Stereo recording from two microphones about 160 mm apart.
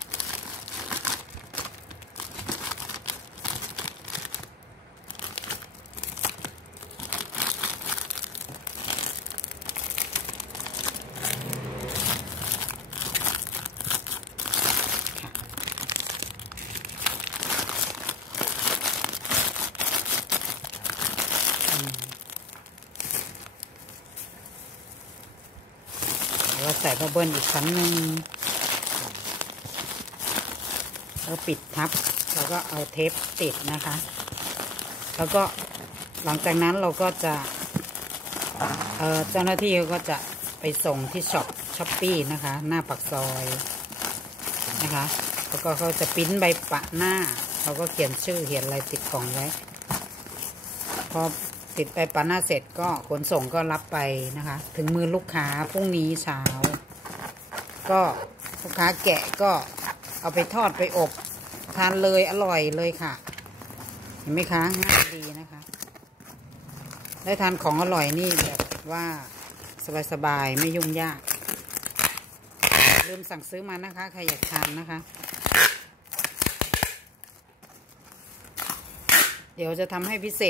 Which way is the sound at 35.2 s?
5° right (ahead or behind).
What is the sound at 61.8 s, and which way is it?
Speech, 15° right (ahead or behind).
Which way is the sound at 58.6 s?
15° right (ahead or behind).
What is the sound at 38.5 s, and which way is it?
Speech, 15° left (ahead or behind).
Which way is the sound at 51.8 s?
15° right (ahead or behind).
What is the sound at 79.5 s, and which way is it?
Speech, 10° right (ahead or behind).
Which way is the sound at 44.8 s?
Centre (ahead or behind).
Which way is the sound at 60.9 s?
Centre (ahead or behind).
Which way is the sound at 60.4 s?
15° right (ahead or behind).